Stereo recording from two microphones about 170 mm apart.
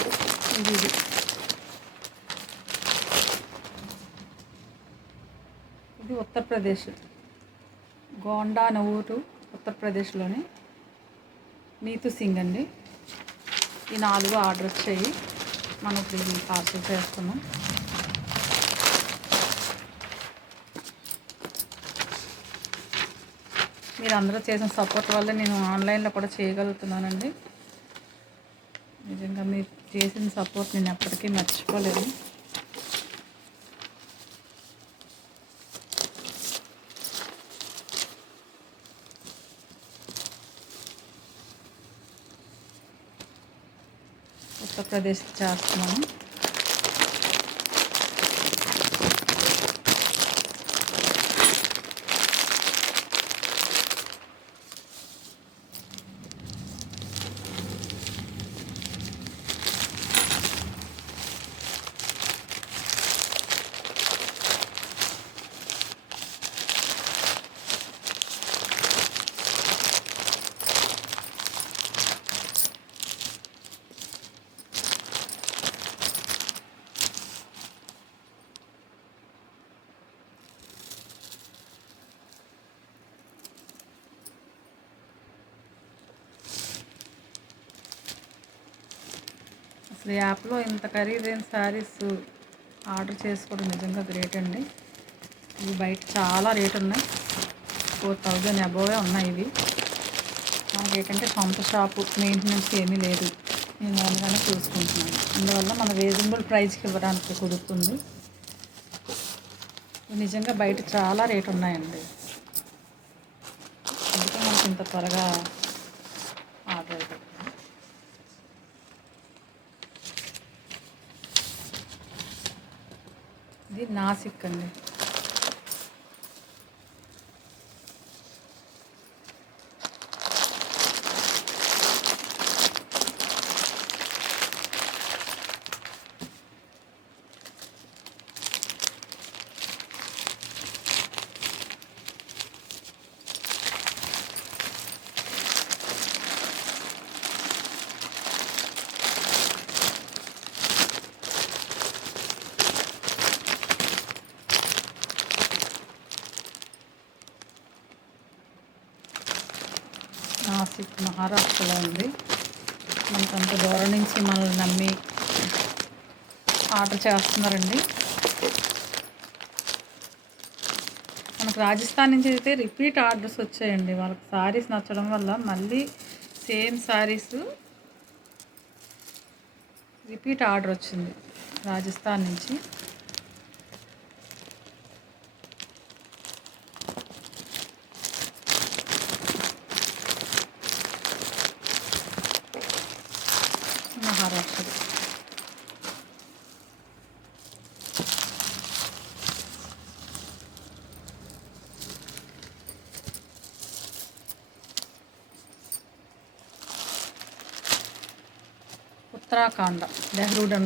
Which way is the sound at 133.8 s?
5° right (ahead or behind).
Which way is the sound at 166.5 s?
45° right (ahead or behind).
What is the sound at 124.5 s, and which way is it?
Crumpling, 25° right (ahead or behind).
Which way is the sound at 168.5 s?
40° right (ahead or behind).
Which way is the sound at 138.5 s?
25° right (ahead or behind).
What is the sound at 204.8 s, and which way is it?
Keys jangling, 35° right (ahead or behind).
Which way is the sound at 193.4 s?
50° right (ahead or behind).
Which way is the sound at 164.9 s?
25° right (ahead or behind).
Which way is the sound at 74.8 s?
40° right (ahead or behind).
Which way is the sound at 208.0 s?
25° right (ahead or behind).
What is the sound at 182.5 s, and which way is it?
Speech, 25° right (ahead or behind).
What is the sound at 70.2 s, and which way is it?
Crumpling, 40° right (ahead or behind).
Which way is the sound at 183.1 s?
20° right (ahead or behind).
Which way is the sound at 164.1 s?
35° right (ahead or behind).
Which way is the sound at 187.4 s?
30° right (ahead or behind).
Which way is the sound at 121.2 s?
30° right (ahead or behind).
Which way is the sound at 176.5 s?
5° right (ahead or behind).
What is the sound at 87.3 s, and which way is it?
Typing, 40° right (ahead or behind).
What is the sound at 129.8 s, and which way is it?
Crumpling, 25° right (ahead or behind).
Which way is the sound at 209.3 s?
Centre (ahead or behind).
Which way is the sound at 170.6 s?
40° right (ahead or behind).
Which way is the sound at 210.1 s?
20° right (ahead or behind).